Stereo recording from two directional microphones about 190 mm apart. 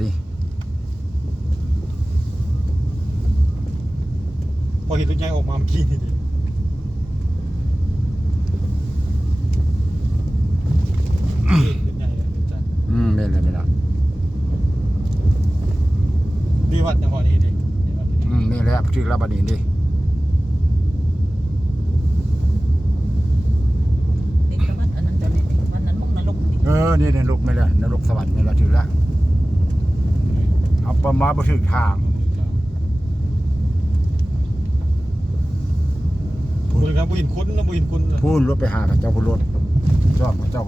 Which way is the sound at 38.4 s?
5° left (ahead or behind).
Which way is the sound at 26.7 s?
15° right (ahead or behind).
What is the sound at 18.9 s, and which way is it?
Speech, centre (ahead or behind).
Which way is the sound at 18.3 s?
5° left (ahead or behind).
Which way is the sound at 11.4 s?
5° right (ahead or behind).